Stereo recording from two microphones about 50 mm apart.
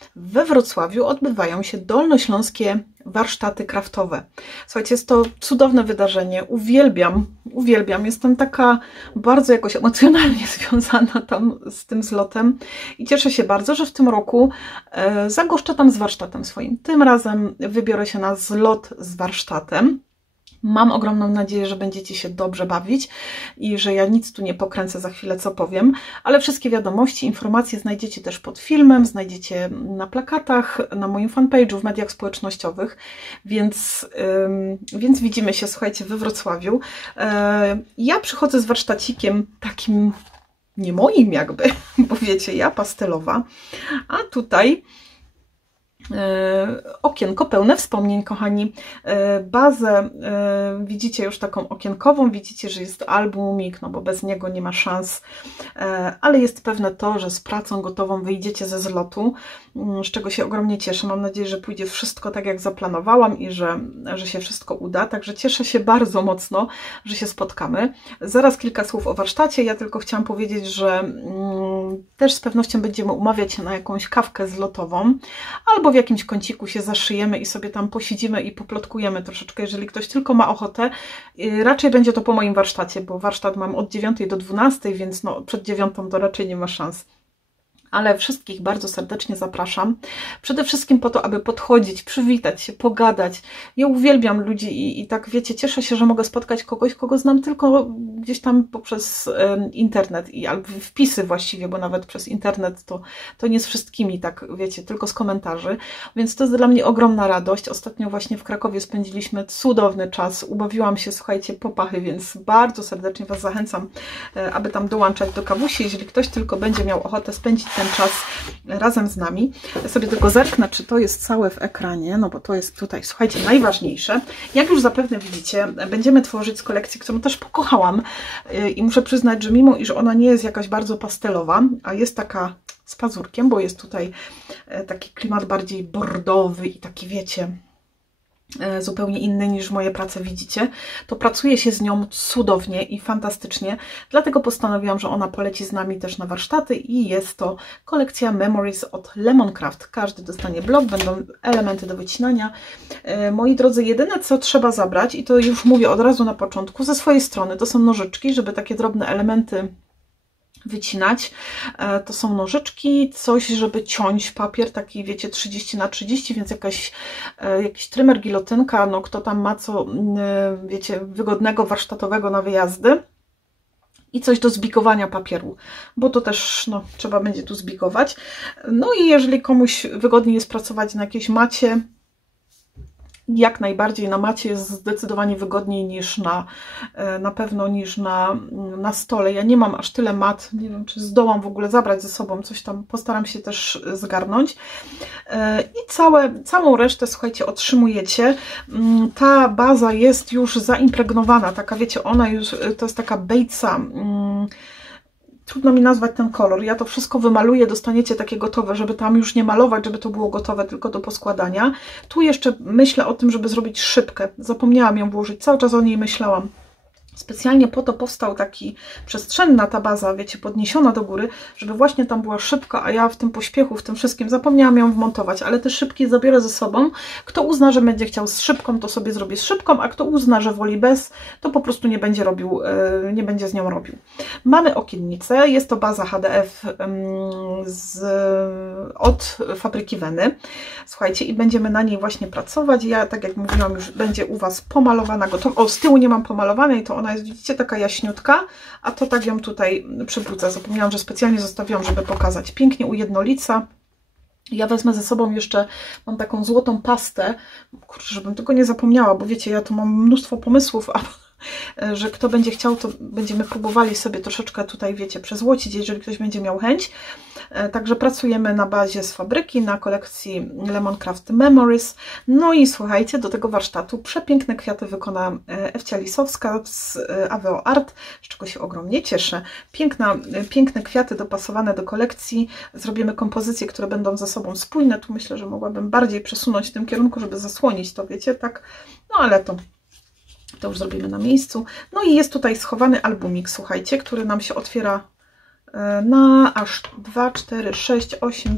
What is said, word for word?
we Wrocławiu odbywają się dolnośląskie warsztaty kraftowe. Słuchajcie, jest to cudowne wydarzenie, uwielbiam, uwielbiam, jestem taka bardzo jakoś emocjonalnie związana tam z tym zlotem i cieszę się bardzo, że w tym roku e, zagoszczę tam z warsztatem swoim. Tym razem wybiorę się na zlot z warsztatem. Mam ogromną nadzieję, że będziecie się dobrze bawić i że ja nic tu nie pokręcę za chwilę, co powiem, ale wszystkie wiadomości, informacje znajdziecie też pod filmem, znajdziecie na plakatach, na moim fanpage'u, w mediach społecznościowych, więc, yy, więc widzimy się, słuchajcie, we Wrocławiu. Yy, ja przychodzę z warsztacikiem takim nie moim jakby, bo wiecie, ja pastelowa, a tutaj okienko pełne wspomnień, kochani. Bazę widzicie już taką okienkową, widzicie, że jest albumik, no bo bez niego nie ma szans, ale jest pewne to, że z pracą gotową wyjdziecie ze zlotu, z czego się ogromnie cieszę. Mam nadzieję, że pójdzie wszystko tak, jak zaplanowałam i że, że się wszystko uda, także cieszę się bardzo mocno, że się spotkamy. Zaraz kilka słów o warsztacie, ja tylko chciałam powiedzieć, że mm, też z pewnością będziemy umawiać się na jakąś kawkę zlotową, albo w jakimś kąciku się zaszyjemy i sobie tam posiedzimy i poplotkujemy troszeczkę, jeżeli ktoś tylko ma ochotę. Raczej będzie to po moim warsztacie, bo warsztat mam od dziewiątej do dwunastej, więc no, przed dziewiątą to raczej nie ma szans. Ale wszystkich bardzo serdecznie zapraszam. Przede wszystkim po to, aby podchodzić, przywitać się, pogadać. Ja uwielbiam ludzi i, i tak wiecie, cieszę się, że mogę spotkać kogoś, kogo znam tylko gdzieś tam poprzez y, internet i albo wpisy właściwie, bo nawet przez internet to, to nie z wszystkimi, tak wiecie, tylko z komentarzy. Więc to jest dla mnie ogromna radość. Ostatnio właśnie w Krakowie spędziliśmy cudowny czas. Ubawiłam się, słuchajcie, po pachy, więc bardzo serdecznie Was zachęcam, y, aby tam dołączać do kawusi, jeżeli ktoś tylko będzie miał ochotę spędzić ten czas razem z nami. Ja sobie tylko zerknę, czy to jest całe w ekranie, no bo to jest tutaj, słuchajcie, najważniejsze. Jak już zapewne widzicie, będziemy tworzyć z kolekcji, którą też pokochałam i muszę przyznać, że mimo iż ona nie jest jakaś bardzo pastelowa, a jest taka z pazurkiem, bo jest tutaj taki klimat bardziej bordowy i taki, wiecie, zupełnie inny niż moje prace widzicie, to pracuje się z nią cudownie i fantastycznie, dlatego postanowiłam, że ona poleci z nami też na warsztaty i jest to kolekcja Memories od Lemoncraft. Każdy dostanie blok, będą elementy do wycinania. Moi drodzy, jedyne co trzeba zabrać, i to już mówię od razu na początku, ze swojej strony, to są nożyczki, żeby takie drobne elementy wycinać. To są nożyczki, coś, żeby ciąć papier, taki wiecie, trzydzieści na trzydzieści, więc jakaś, jakiś trymer, gilotynka, no kto tam ma co, wiecie, wygodnego, warsztatowego na wyjazdy. I coś do zbikowania papieru, bo to też no, trzeba będzie tu zbikować. No i jeżeli komuś wygodniej jest pracować na jakiejś macie, jak najbardziej na macie jest zdecydowanie wygodniej niż na, na pewno niż na, na stole. Ja nie mam aż tyle mat, nie wiem, czy zdołam w ogóle zabrać ze sobą, coś tam postaram się też zgarnąć. I całe, całą resztę, słuchajcie, otrzymujecie. Ta baza jest już zaimpregnowana, taka wiecie, ona już, to jest taka bejca. Trudno mi nazwać ten kolor. Ja to wszystko wymaluję, dostaniecie takie gotowe, żeby tam już nie malować, żeby to było gotowe tylko do poskładania. Tu jeszcze myślę o tym, żeby zrobić szybkę. Zapomniałam ją włożyć, cały czas o niej myślałam. Specjalnie po to powstał taki przestrzenna ta baza, wiecie, podniesiona do góry, żeby właśnie tam była szybka, a ja w tym pośpiechu, w tym wszystkim zapomniałam ją wmontować, ale te szybkie zabiorę ze sobą. Kto uzna, że będzie chciał z szybką, to sobie zrobi z szybką, a kto uzna, że woli bez, to po prostu nie będzie robił, nie będzie z nią robił. Mamy okiennicę, jest to baza H D F z, od fabryki Weny. Słuchajcie, i będziemy na niej właśnie pracować. Ja, tak jak mówiłam, już będzie u Was pomalowana, gotowa. O, z tyłu nie mam pomalowanej, to ona jest, widzicie, taka jaśniutka, a to tak ją tutaj przybrudzę. Zapomniałam, że specjalnie zostawiłam, żeby pokazać. Pięknie ujednolica. Ja wezmę ze sobą jeszcze, mam taką złotą pastę, kurczę, żebym tego nie zapomniała, bo wiecie, ja tu mam mnóstwo pomysłów, a że kto będzie chciał, to będziemy próbowali sobie troszeczkę tutaj, wiecie, przezłocić, jeżeli ktoś będzie miał chęć. Także pracujemy na bazie z fabryki, na kolekcji Lemoncraft Memories. No i słuchajcie, do tego warsztatu przepiękne kwiaty wykona Ewcia Lisowska z Aveo Art, z czego się ogromnie cieszę. Piękna, piękne kwiaty dopasowane do kolekcji. Zrobimy kompozycje, które będą ze sobą spójne. Tu myślę, że mogłabym bardziej przesunąć w tym kierunku, żeby zasłonić to, wiecie, tak. No ale to... To już zrobimy na miejscu. No i jest tutaj schowany albumik, słuchajcie, który nam się otwiera na aż dwa, cztery, sześć, osiem,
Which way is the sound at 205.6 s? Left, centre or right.
Left.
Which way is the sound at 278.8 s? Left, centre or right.
Centre.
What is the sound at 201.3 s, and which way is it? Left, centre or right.
Speech, left.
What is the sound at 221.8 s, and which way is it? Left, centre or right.
Speech, left.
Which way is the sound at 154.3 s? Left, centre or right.
Centre.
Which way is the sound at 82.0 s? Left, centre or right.
Left.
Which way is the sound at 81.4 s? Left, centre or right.
Centre.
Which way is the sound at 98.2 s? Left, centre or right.
Left.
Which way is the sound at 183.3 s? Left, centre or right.
Left.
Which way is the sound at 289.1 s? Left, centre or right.
Centre.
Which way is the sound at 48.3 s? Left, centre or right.
Centre.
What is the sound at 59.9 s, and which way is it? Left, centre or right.
Speech, centre.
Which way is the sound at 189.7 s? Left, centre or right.
Centre.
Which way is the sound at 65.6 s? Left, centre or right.
Left.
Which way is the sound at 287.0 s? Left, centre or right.
Left.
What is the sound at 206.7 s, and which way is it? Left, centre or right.
Speech, left.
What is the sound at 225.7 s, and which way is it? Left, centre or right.
Speech, centre.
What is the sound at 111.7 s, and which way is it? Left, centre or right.
Speech, centre.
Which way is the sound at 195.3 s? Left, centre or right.
Centre.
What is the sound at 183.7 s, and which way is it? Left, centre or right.
Speech, left.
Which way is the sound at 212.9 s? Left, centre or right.
Centre.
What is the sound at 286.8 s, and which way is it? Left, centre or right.
Speech, left.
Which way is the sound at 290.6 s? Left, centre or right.
Centre.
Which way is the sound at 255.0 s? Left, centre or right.
Left.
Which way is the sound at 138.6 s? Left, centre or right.
Centre.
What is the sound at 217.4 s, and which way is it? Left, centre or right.
Speech, centre.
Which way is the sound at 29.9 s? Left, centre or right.
Left.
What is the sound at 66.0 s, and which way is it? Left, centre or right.
Speech, left.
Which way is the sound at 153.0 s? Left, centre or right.
Left.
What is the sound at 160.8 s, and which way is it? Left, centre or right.
Speech, centre.